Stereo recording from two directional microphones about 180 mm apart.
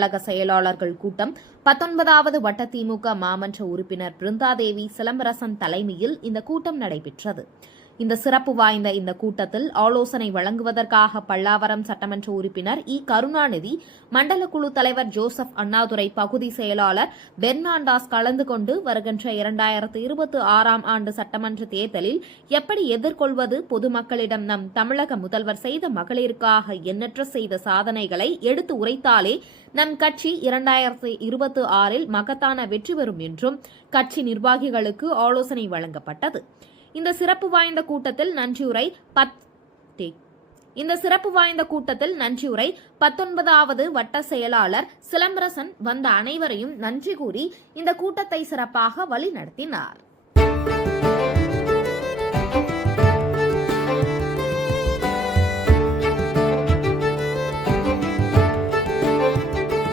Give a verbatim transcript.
கழக செயலாளர்கள் கூட்டம் பத்தொன்பதாவது வட்ட திமுக மாமன்ற உறுப்பினர் பிருந்தாதேவி சிலம்பரசன் தலைமையில் இந்த கூட்டம் நடைபெற்றது. இந்த சிறப்பு வாய்ந்த இந்த கூட்டத்தில் ஆலோசனை வழங்குவதற்காக பல்லாவரம் சட்டமன்ற உறுப்பினர் இ கருணாநிதி, மண்டல குழு தலைவர் ஜோசப் அண்ணாதுரை, பகுதி செயலாளர் பெர்னாண்டாஸ் கலந்து கொண்டு வருகின்ற இரண்டாயிரத்து இருபத்தி ஆறாம் ஆண்டு சட்டமன்ற தேர்தலில் எப்படி எதிர்கொள்வது, பொதுமக்களிடம் நம் தமிழக முதல்வர் செய்த மகளிருக்காக எண்ணற்ற செய்த சாதனைகளை எடுத்து உரைத்தாலே நம் கட்சி இரண்டாயிரத்து இருபத்தி ஆறில் மகத்தான வெற்றி பெறும் என்றும் கட்சி நிர்வாகிகளுக்கு ஆலோசனை வழங்கப்பட்டது. இந்த சிறப்பு வாய்ந்த கூட்டத்தில் நன்றியுரை இந்த சிறப்பு வாய்ந்த கூட்டத்தில் நன்றியுரை பத்தொன்பதாவது வட்ட செயலாளர் சிலம்பரசன் வந்த அனைவரையும் நன்றி கூறி இந்த கூட்டத்தை சிறப்பாக வழி நடத்தினார்.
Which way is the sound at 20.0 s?
25° right (ahead or behind).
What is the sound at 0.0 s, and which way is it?
A woman's voice, 25° right (ahead or behind).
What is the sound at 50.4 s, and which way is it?
Music, centre (ahead or behind).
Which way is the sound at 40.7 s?
25° right (ahead or behind).